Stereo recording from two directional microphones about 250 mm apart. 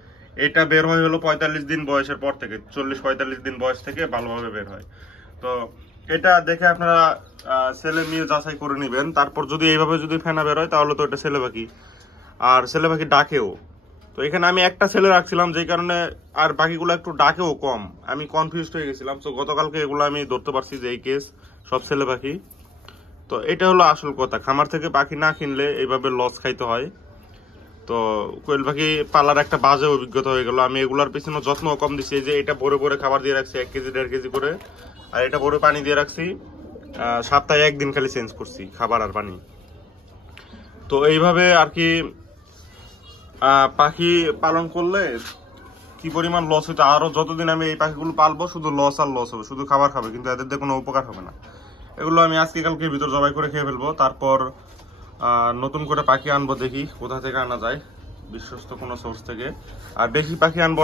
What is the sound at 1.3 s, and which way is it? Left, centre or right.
A man's voice, centre.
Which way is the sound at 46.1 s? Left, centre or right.
Centre.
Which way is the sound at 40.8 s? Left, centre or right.
Centre.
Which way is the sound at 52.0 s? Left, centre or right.
Right.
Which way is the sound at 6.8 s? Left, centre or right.
Centre.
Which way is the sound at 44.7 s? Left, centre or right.
Right.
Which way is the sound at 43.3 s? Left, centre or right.
Centre.